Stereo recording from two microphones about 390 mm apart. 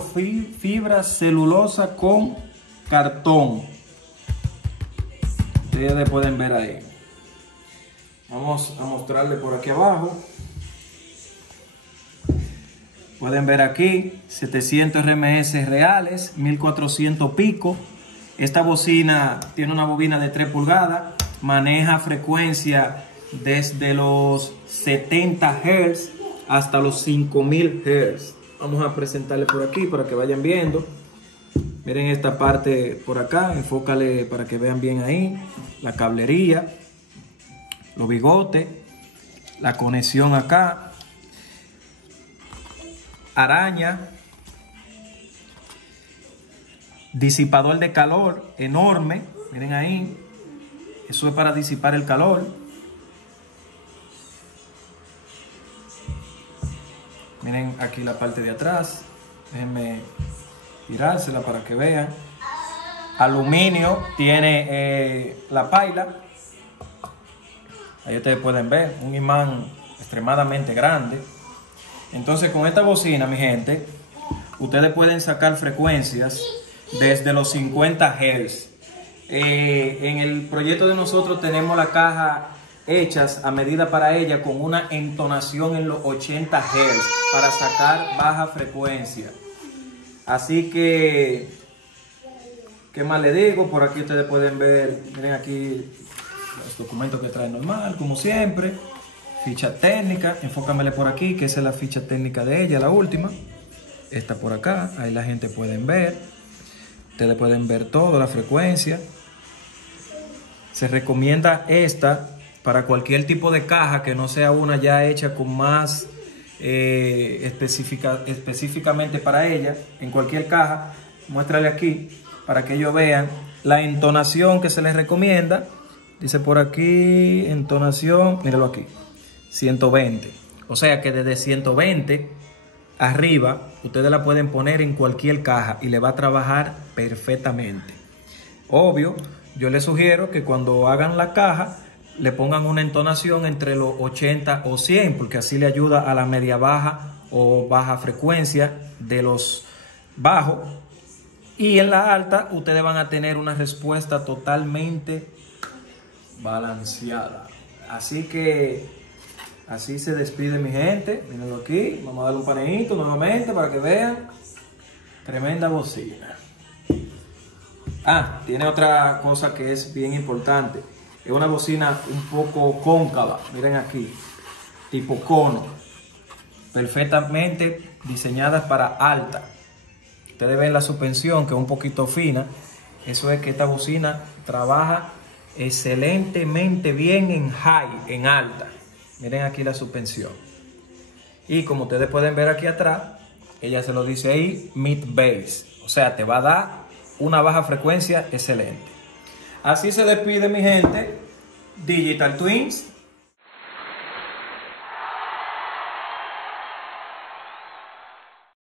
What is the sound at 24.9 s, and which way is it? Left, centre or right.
Speech, left.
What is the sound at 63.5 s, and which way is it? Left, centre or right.
Speech, centre.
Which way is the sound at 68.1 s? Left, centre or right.
Centre.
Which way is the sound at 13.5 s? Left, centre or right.
Left.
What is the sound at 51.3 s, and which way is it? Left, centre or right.
Speech, left.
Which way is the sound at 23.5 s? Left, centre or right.
Left.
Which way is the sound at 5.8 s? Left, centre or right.
Centre.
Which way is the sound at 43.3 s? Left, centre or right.
Left.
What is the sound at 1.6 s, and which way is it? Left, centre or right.
Speech, centre.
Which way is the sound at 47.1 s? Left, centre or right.
Left.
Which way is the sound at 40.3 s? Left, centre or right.
Left.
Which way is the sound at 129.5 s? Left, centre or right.
Left.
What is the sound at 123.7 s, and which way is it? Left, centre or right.
A man's voice, left.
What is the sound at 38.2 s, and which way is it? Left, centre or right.
Speech, left.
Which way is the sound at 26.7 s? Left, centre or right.
Left.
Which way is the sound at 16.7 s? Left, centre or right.
Left.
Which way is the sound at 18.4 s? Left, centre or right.
Left.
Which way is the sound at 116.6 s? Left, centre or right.
Left.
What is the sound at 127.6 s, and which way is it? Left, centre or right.
Speech, left.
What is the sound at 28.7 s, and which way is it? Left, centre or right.
A man's voice, centre.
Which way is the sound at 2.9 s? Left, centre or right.
Centre.